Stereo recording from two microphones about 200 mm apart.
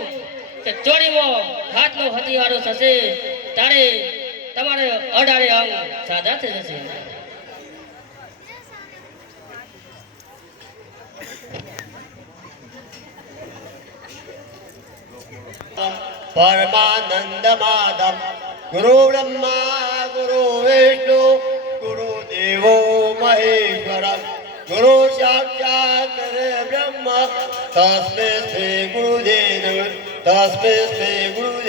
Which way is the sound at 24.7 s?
60° right (ahead or behind).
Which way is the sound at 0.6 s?
45° right (ahead or behind).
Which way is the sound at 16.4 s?
55° right (ahead or behind).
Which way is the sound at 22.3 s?
55° right (ahead or behind).